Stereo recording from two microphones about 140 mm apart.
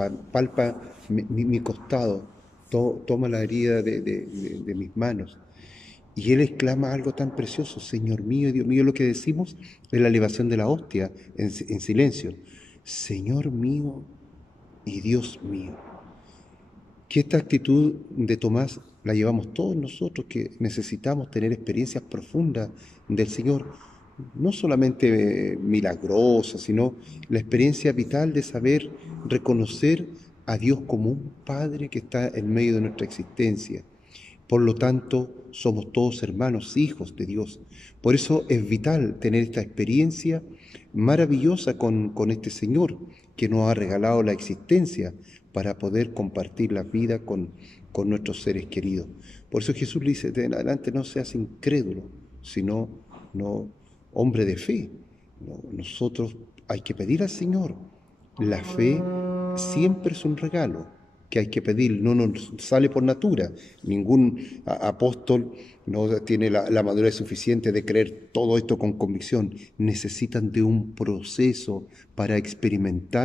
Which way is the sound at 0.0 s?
5° left (ahead or behind).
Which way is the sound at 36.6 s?
5° left (ahead or behind).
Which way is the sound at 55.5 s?
5° left (ahead or behind).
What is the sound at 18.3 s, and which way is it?
Speech, 5° left (ahead or behind).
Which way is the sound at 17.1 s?
5° left (ahead or behind).